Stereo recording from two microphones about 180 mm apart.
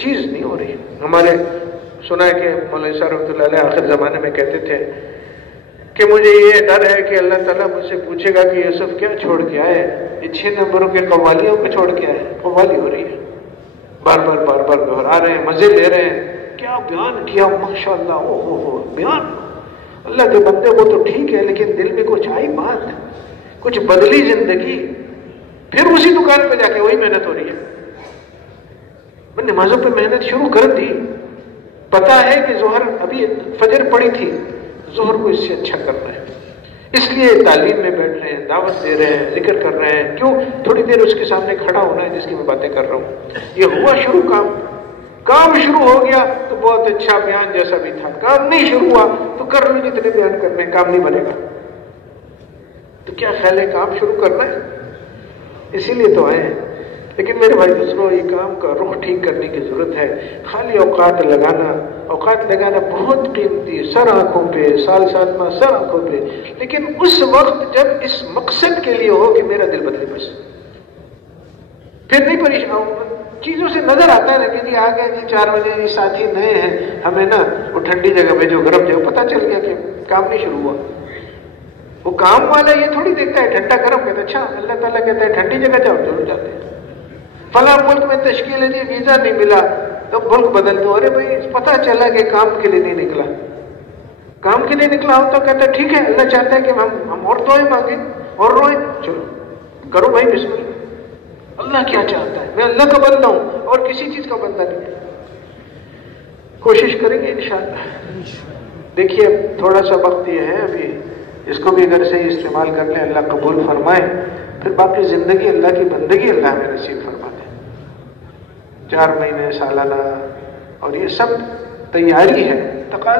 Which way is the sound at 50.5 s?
30° right (ahead or behind).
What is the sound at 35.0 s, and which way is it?
A man's voice, 35° right (ahead or behind).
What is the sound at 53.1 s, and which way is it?
A man's voice, 35° right (ahead or behind).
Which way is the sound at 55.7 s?
35° right (ahead or behind).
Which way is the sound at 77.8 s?
35° right (ahead or behind).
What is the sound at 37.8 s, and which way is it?
A man's voice, 35° right (ahead or behind).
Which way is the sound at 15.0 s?
35° right (ahead or behind).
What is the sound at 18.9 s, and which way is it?
A man's voice, 35° right (ahead or behind).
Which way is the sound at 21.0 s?
35° right (ahead or behind).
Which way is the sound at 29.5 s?
35° right (ahead or behind).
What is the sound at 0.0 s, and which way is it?
A man's voice, 35° right (ahead or behind).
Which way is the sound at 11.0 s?
40° right (ahead or behind).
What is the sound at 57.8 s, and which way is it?
A man's voice, 35° right (ahead or behind).